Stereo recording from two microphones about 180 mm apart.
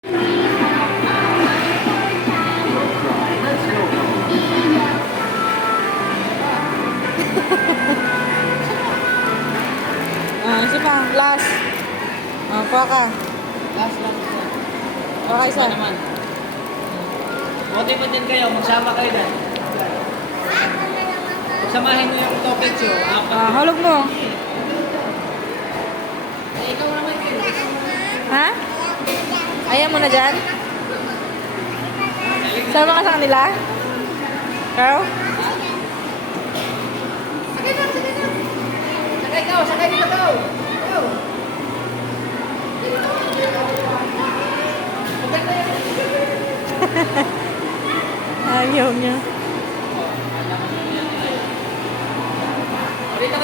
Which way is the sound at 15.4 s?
30° right (ahead or behind).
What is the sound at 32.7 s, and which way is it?
A woman's voice, 15° right (ahead or behind).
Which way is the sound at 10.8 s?
25° right (ahead or behind).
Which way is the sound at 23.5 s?
15° right (ahead or behind).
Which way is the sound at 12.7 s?
25° right (ahead or behind).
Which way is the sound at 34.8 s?
15° right (ahead or behind).